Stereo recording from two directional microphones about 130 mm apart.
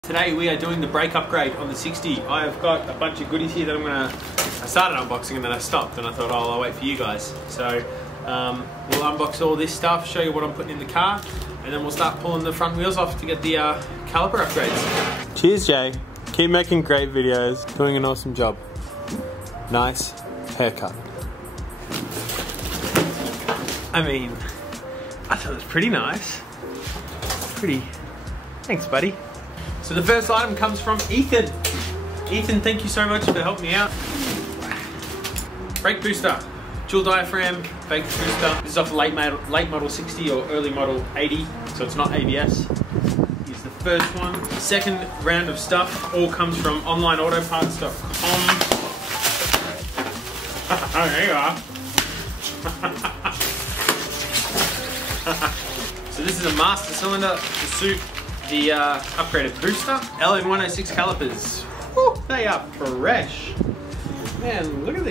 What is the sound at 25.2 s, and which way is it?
Speech, 5° left (ahead or behind).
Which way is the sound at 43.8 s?
Centre (ahead or behind).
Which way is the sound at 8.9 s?
Centre (ahead or behind).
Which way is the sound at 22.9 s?
5° right (ahead or behind).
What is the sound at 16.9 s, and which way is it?
Speech, 45° left (ahead or behind).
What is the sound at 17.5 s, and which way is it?
Speech, 30° left (ahead or behind).